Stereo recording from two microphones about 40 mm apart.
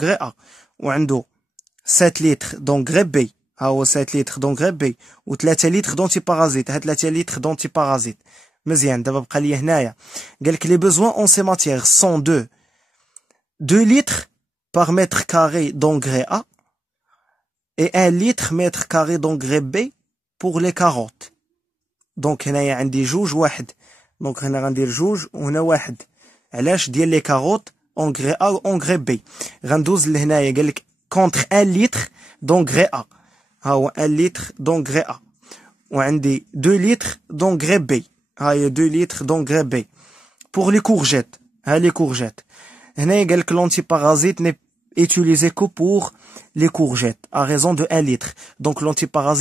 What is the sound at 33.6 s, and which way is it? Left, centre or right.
Speech, centre.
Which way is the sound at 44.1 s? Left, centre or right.
Centre.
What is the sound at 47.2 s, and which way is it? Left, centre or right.
Speech, right.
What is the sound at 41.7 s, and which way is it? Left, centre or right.
Speech, centre.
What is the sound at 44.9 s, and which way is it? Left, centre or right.
Speech, right.